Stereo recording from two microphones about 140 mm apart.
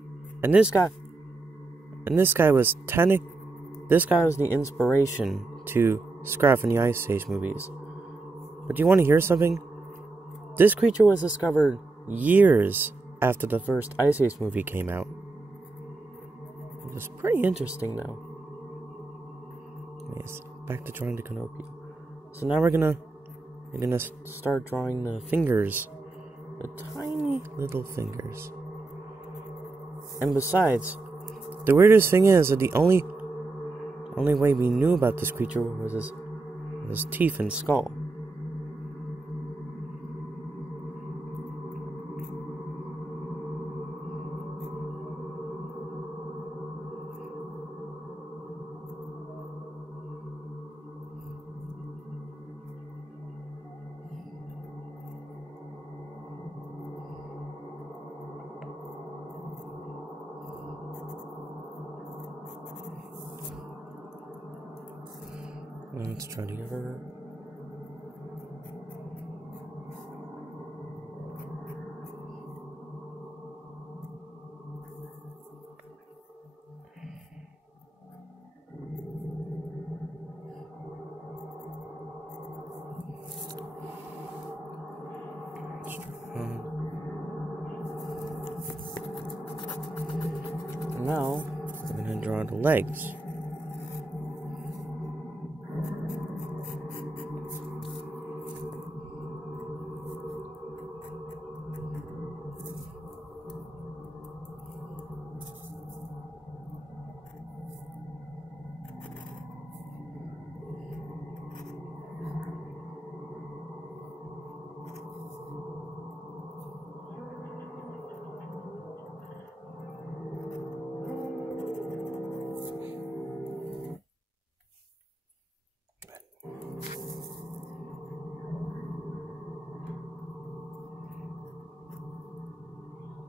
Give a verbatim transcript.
And this guy, and this guy was technic, this guy was the inspiration to Scrap in the Ice Age movies. But do you want to hear something? This creature was discovered years after the first Ice Age movie came out. It's pretty interesting, though. Anyways, back to drawing the Canopio. So now we're gonna, we're gonna start drawing the fingers, the tiny little fingers. And besides, the weirdest thing is that the only, only way we knew about this creature was his, his teeth and skull. Let's try the other. And now we're going to draw the legs.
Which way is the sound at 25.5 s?
15° right (ahead or behind).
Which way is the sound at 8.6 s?
15° right (ahead or behind).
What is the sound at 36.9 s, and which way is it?
Speech, 15° right (ahead or behind).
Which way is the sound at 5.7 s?
15° right (ahead or behind).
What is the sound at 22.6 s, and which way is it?
Speech, 15° right (ahead or behind).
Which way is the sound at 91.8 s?
Centre (ahead or behind).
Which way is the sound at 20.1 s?
15° right (ahead or behind).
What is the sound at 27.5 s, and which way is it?
Speech, 15° right (ahead or behind).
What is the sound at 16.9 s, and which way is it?
Speech, 15° right (ahead or behind).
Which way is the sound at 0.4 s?
10° right (ahead or behind).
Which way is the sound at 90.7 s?
20° left (ahead or behind).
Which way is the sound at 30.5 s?
10° right (ahead or behind).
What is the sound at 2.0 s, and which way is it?
Speech, 15° right (ahead or behind).